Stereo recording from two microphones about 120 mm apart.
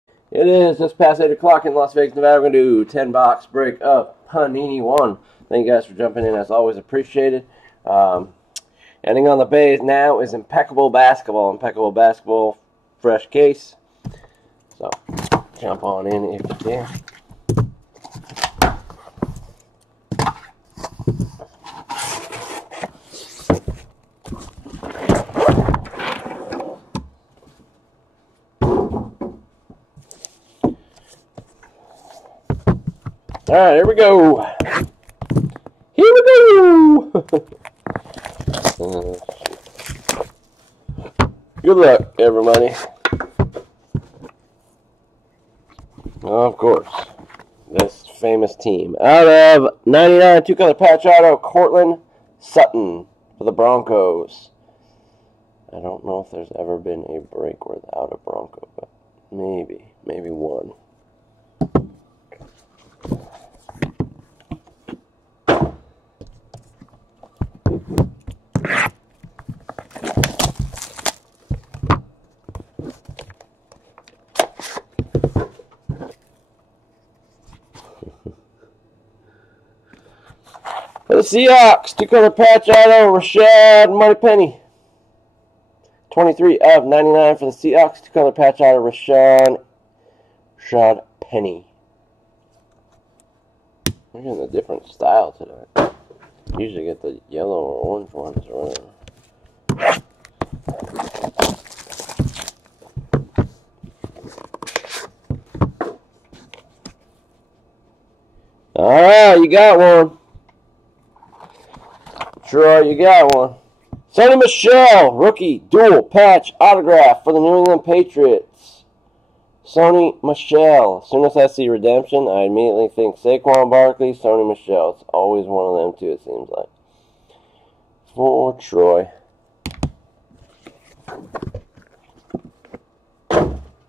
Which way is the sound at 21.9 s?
10° left (ahead or behind).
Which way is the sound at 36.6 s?
10° left (ahead or behind).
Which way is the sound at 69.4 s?
Centre (ahead or behind).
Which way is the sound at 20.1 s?
Centre (ahead or behind).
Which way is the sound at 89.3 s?
5° left (ahead or behind).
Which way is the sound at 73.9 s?
5° left (ahead or behind).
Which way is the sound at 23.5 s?
10° right (ahead or behind).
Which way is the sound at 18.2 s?
5° right (ahead or behind).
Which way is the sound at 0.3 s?
25° left (ahead or behind).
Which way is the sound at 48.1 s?
Centre (ahead or behind).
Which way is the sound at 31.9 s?
25° right (ahead or behind).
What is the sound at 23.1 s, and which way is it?
Wood, centre (ahead or behind).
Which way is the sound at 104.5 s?
10° right (ahead or behind).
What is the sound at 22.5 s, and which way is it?
Filing, 10° left (ahead or behind).